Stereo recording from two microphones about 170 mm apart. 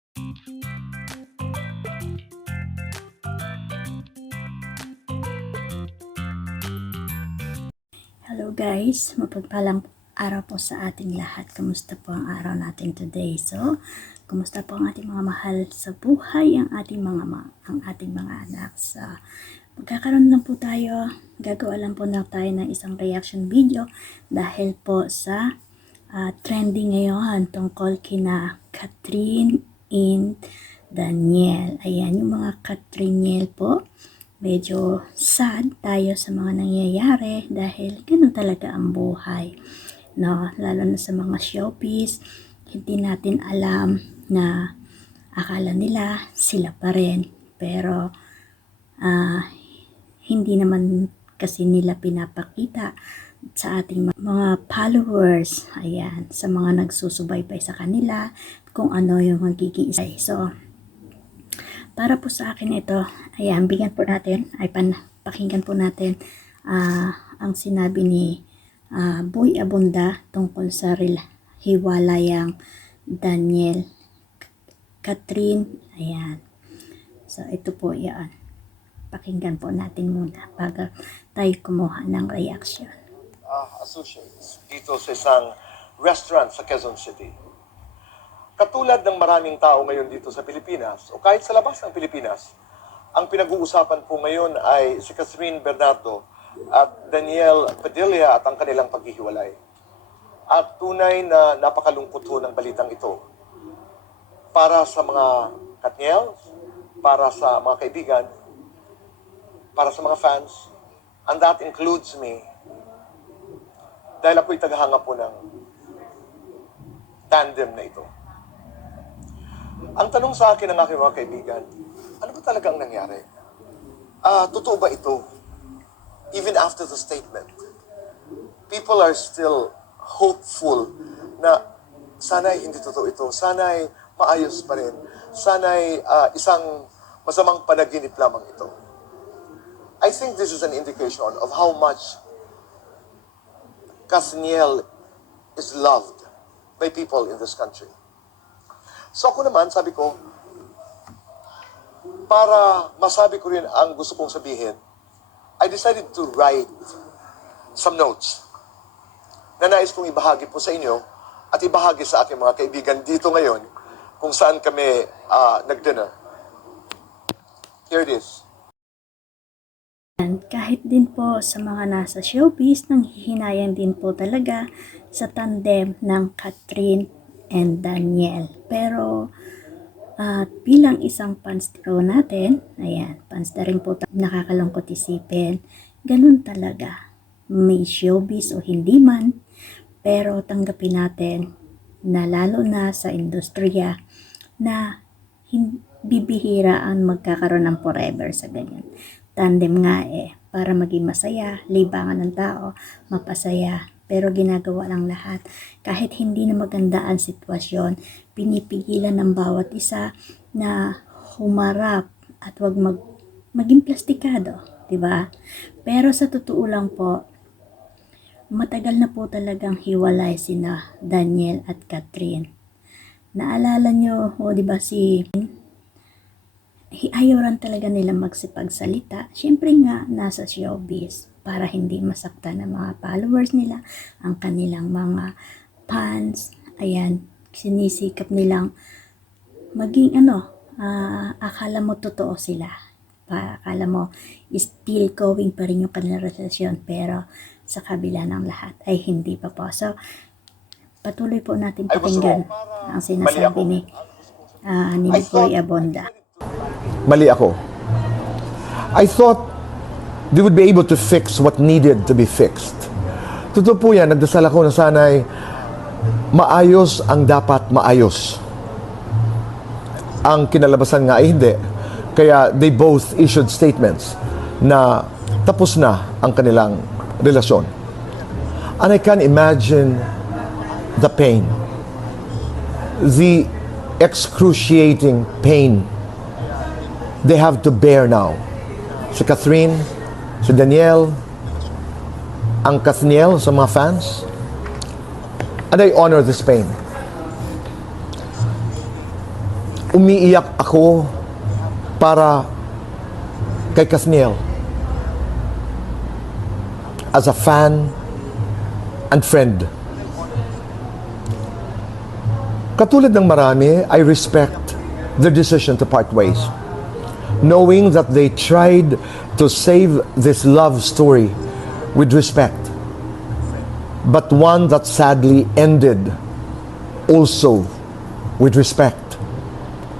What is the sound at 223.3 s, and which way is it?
A woman's voice, 15° right (ahead or behind).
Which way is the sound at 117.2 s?
45° left (ahead or behind).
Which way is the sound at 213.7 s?
10° right (ahead or behind).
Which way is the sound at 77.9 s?
10° right (ahead or behind).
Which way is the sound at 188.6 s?
10° right (ahead or behind).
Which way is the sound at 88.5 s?
50° left (ahead or behind).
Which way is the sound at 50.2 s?
10° right (ahead or behind).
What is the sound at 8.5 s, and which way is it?
Speech, 10° right (ahead or behind).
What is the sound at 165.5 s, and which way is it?
A man's voice, 50° left (ahead or behind).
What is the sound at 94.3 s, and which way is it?
A man's voice, 45° left (ahead or behind).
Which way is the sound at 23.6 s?
10° right (ahead or behind).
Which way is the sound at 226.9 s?
10° right (ahead or behind).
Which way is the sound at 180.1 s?
15° right (ahead or behind).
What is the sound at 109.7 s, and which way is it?
A man's voice, 45° left (ahead or behind).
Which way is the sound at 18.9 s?
15° right (ahead or behind).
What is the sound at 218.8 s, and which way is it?
A woman's voice, 15° right (ahead or behind).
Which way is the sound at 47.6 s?
15° right (ahead or behind).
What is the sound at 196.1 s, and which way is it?
Speech, 10° right (ahead or behind).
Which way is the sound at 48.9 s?
15° right (ahead or behind).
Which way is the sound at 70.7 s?
15° right (ahead or behind).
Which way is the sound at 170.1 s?
15° right (ahead or behind).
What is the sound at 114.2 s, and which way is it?
A man's voice, 45° left (ahead or behind).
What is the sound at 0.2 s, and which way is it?
Music, centre (ahead or behind).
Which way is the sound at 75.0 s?
10° right (ahead or behind).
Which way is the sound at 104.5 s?
45° left (ahead or behind).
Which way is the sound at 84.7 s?
50° left (ahead or behind).